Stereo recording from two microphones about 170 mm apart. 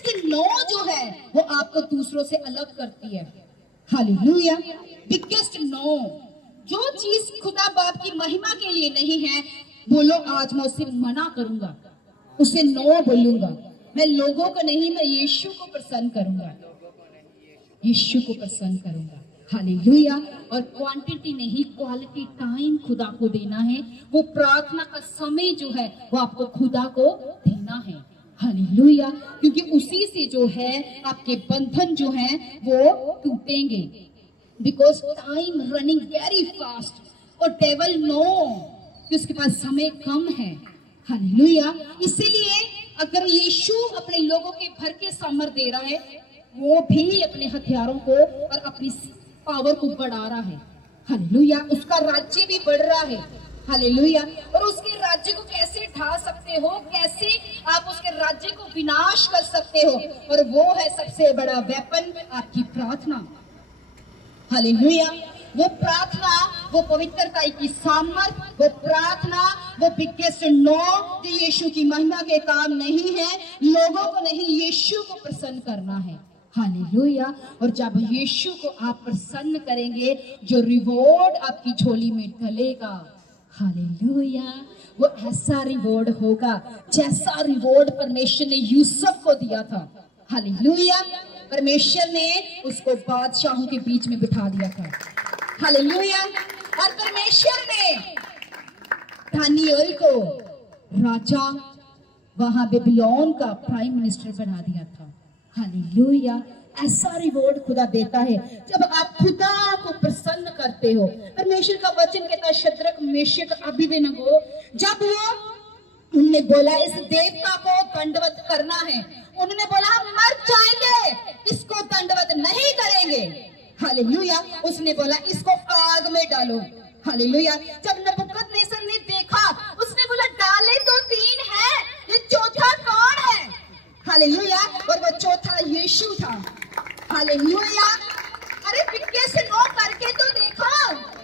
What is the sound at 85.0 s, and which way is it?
A woman's voice, 35° left (ahead or behind).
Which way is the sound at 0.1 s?
35° left (ahead or behind).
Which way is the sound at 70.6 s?
35° left (ahead or behind).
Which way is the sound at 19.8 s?
35° left (ahead or behind).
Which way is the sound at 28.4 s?
35° left (ahead or behind).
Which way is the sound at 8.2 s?
35° left (ahead or behind).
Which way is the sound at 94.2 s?
35° left (ahead or behind).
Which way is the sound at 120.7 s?
35° left (ahead or behind).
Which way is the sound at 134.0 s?
35° left (ahead or behind).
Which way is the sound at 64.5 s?
35° left (ahead or behind).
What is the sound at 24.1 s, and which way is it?
A woman's voice, 35° left (ahead or behind).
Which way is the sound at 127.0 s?
35° left (ahead or behind).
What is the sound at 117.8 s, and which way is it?
A woman's voice, 35° left (ahead or behind).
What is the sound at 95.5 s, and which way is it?
A woman's voice, 35° left (ahead or behind).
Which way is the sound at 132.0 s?
35° left (ahead or behind).